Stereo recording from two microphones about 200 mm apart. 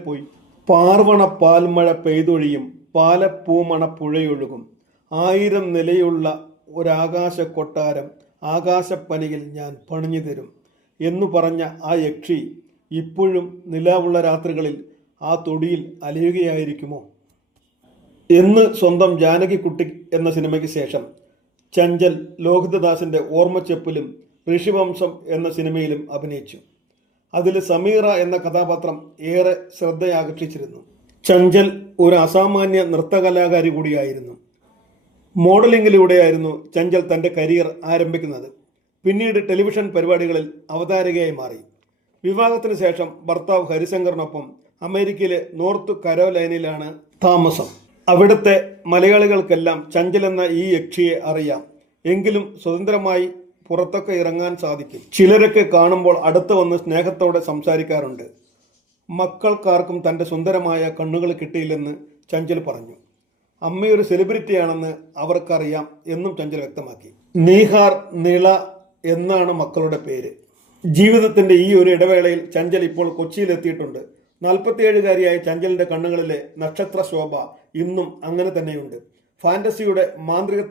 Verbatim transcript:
പോയി. പാർവണ പാൽമഴ പെയ്തൊഴിയും പാലപ്പൂമണ പുഴയൊഴുകും. ആയിരം നിലയുള്ള ഒരാകാശ കൊട്ടാരം ആകാശപ്പനിയിൽ ഞാൻ പണിഞ്ഞു തരും എന്നു പറഞ്ഞ ആ യക്ഷി ഇപ്പോഴും നിലാവുള്ള രാത്രികളിൽ ആ തൊടിയിൽ അലയുകയായിരിക്കുമോ എന്ന് സ്വന്തം ജാനകിക്കുട്ടി എന്ന സിനിമയ്ക്ക് ശേഷം ചഞ്ചൽ ലോഹിതദാസിന്റെ ഓർമ്മച്ചെപ്പിലും ഋഷിവംശം എന്ന സിനിമയിലും അഭിനയിച്ചു. അതിൽ സമീറ എന്ന കഥാപാത്രം ഏറെ ശ്രദ്ധയാകർഷിച്ചിരുന്നു. ചഞ്ചൽ ഒരു അസാമാന്യ നൃത്തകലാകാരി കൂടിയായിരുന്നു. മോഡലിംഗിലൂടെയായിരുന്നു ചഞ്ചൽ തൻ്റെ കരിയർ ആരംഭിക്കുന്നത്. പിന്നീട് ടെലിവിഷൻ പരിപാടികളിൽ അവതാരകയായി മാറി. വിവാഹത്തിന് ശേഷം ഭർത്താവ് ഹരിശങ്കറിനൊപ്പം അമേരിക്കയിലെ നോർത്ത് കരോലൈനയിലാണ് താമസം. അവിടുത്തെ മലയാളികൾക്കെല്ലാം ചഞ്ചൽ എന്ന ഈ യക്ഷിയെ അറിയാം. എങ്കിലും സ്വതന്ത്രമായി പുറത്തൊക്കെ ഇറങ്ങാൻ സാധിക്കും. ചിലരൊക്കെ കാണുമ്പോൾ അടുത്ത് വന്ന് സ്നേഹത്തോടെ സംസാരിക്കാറുണ്ട്. മക്കൾക്കാർക്കും തൻ്റെ സുന്ദരമായ കണ്ണുകൾ കിട്ടിയില്ലെന്ന് ചഞ്ചൽ പറഞ്ഞു. അമ്മയൊരു സെലിബ്രിറ്റിയാണെന്ന് അവർക്കറിയാം എന്നും ചഞ്ചൽ വ്യക്തമാക്കി. നീഹാർ, നിള എന്നാണ് മക്കളുടെ പേര്. ജീവിതത്തിന്റെ ഈ ഒരു ഇടവേളയിൽ ചഞ്ചൽ ഇപ്പോൾ കൊച്ചിയിലെത്തിയിട്ടുണ്ട്. നാൽപ്പത്തിയേഴുകാരിയായ ചഞ്ചലിന്റെ കണ്ണുകളിലെ നക്ഷത്ര ശോഭ ഇന്നും അങ്ങനെ തന്നെയുണ്ട്. ഫാന്റസിയുടെ മാന്ത്രിക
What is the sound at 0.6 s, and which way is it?
Speech, 40° right (ahead or behind).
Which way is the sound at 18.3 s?
40° right (ahead or behind).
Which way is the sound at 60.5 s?
40° right (ahead or behind).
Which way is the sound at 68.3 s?
45° right (ahead or behind).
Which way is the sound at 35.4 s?
35° right (ahead or behind).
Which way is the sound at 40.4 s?
40° right (ahead or behind).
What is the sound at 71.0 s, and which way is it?
Speech, 50° right (ahead or behind).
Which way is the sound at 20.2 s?
40° right (ahead or behind).